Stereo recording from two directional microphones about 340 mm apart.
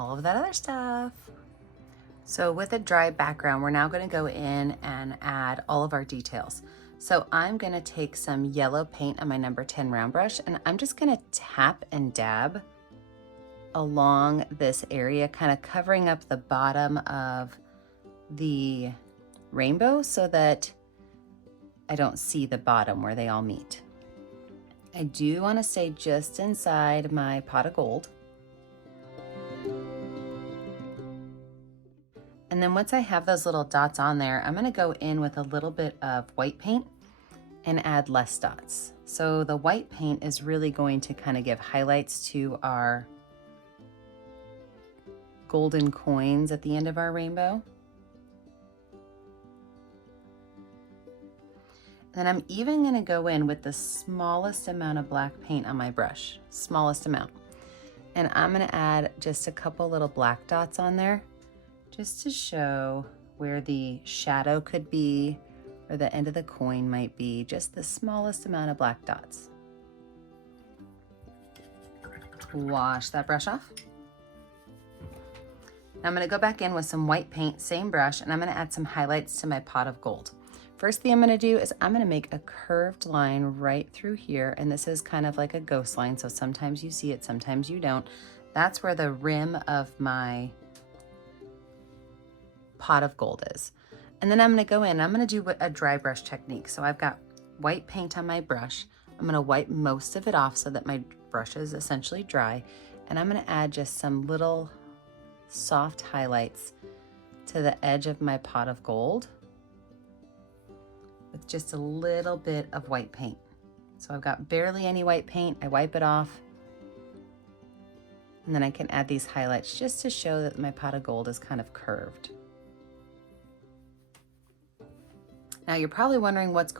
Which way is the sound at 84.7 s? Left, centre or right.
Centre.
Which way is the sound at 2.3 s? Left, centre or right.
Centre.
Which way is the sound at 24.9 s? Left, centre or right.
Centre.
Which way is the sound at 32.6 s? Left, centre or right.
Centre.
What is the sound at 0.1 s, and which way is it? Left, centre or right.
A woman's voice, centre.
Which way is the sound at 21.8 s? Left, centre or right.
Centre.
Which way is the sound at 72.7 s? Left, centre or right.
Centre.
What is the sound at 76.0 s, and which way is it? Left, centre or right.
A woman's voice, centre.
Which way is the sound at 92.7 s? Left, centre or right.
Centre.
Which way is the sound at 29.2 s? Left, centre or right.
Centre.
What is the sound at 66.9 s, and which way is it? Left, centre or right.
A woman's voice, right.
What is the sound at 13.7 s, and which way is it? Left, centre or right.
A woman's voice, centre.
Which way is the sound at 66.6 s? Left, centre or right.
Right.